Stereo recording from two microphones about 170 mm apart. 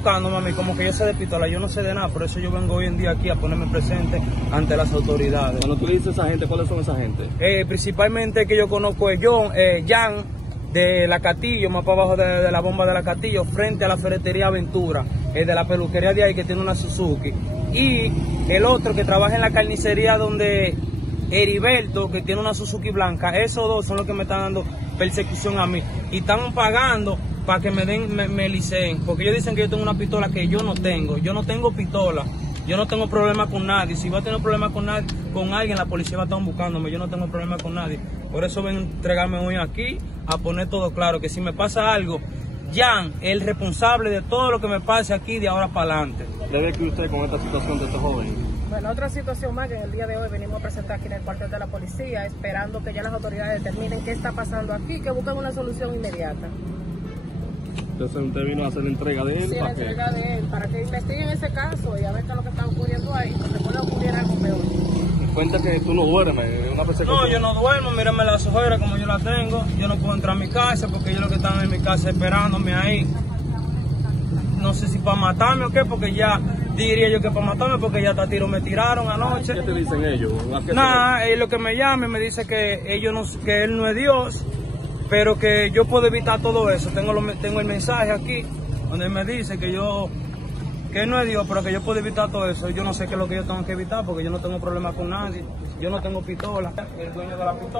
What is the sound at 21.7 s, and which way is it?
Speech, 20° right (ahead or behind).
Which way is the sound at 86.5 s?
Centre (ahead or behind).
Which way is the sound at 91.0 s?
Centre (ahead or behind).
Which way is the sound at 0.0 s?
20° right (ahead or behind).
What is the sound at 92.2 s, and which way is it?
A man's voice, 15° right (ahead or behind).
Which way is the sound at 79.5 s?
30° right (ahead or behind).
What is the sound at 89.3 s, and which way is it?
Speech, 65° right (ahead or behind).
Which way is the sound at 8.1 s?
15° right (ahead or behind).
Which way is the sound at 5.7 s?
40° right (ahead or behind).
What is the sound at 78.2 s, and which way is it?
Speech, centre (ahead or behind).